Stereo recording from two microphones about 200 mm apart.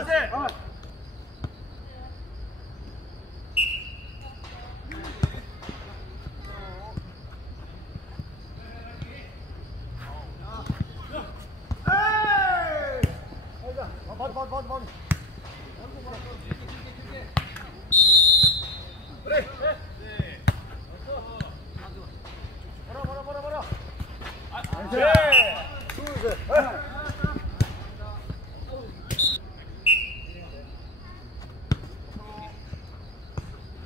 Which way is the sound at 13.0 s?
30° right (ahead or behind).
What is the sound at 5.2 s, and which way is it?
Music, 20° left (ahead or behind).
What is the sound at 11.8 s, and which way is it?
Cat, 15° left (ahead or behind).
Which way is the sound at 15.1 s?
10° right (ahead or behind).